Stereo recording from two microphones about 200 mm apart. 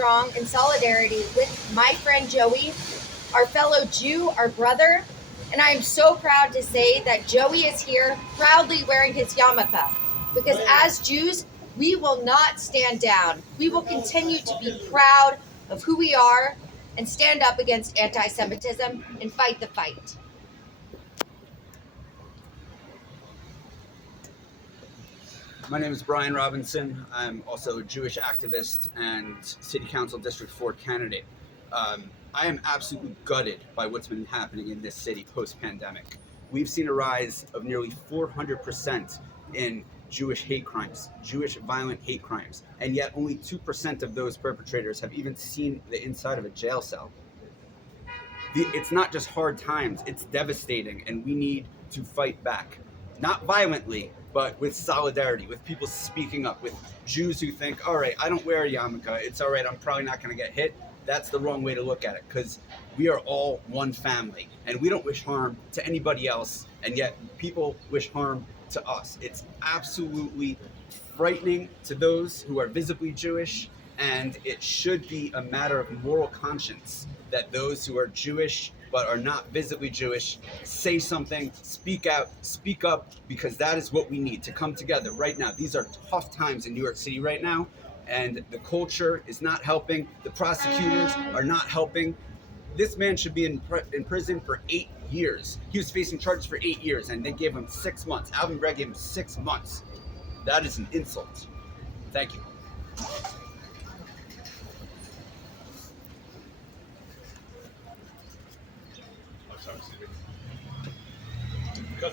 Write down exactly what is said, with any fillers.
strong in solidarity with my friend Joey, our fellow Jew, our brother, and I am so proud to say that Joey is here proudly wearing his yarmulke, because as Jews, we will not stand down. We will continue to be proud of who we are and stand up against anti-Semitism and fight the fight. My name is Brian Robinson. I'm also a Jewish activist and City Council District four candidate. Um, I am absolutely gutted by what's been happening in this city post-pandemic. We've seen a rise of nearly four hundred percent in Jewish hate crimes, Jewish violent hate crimes, and yet only two percent of those perpetrators have even seen the inside of a jail cell. The, it's not just hard times, it's devastating, and we need to fight back. Not violently, but with solidarity, with people speaking up, with Jews who think, all right, I don't wear a yarmulke, it's all right, I'm probably not gonna get hit. That's the wrong way to look at it, because we are all one family, and we don't wish harm to anybody else, and yet people wish harm to us. It's absolutely frightening to those who are visibly Jewish, and it should be a matter of moral conscience that those who are Jewish but are not visibly Jewish say something, speak out, speak up, because that is what we need to come together right now. These are tough times in New York City right now, and the culture is not helping. The prosecutors are not helping. This man should be in, in prison for eight years. He was facing charges for eight years, and they gave him six months. Alvin Bragg gave him six months. That is an insult. Thank you.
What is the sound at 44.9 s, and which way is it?
Speech, 20° left (ahead or behind).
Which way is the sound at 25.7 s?
15° left (ahead or behind).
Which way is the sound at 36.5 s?
15° left (ahead or behind).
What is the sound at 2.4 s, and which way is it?
A woman's voice, 15° left (ahead or behind).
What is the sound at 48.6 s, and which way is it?
Speech, 15° left (ahead or behind).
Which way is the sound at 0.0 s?
20° left (ahead or behind).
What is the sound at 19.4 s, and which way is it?
Speech, 30° left (ahead or behind).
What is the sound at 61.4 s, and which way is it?
Speech, 15° left (ahead or behind).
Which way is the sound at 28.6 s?
30° left (ahead or behind).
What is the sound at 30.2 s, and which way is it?
Speech, 20° left (ahead or behind).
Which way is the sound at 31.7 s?
35° left (ahead or behind).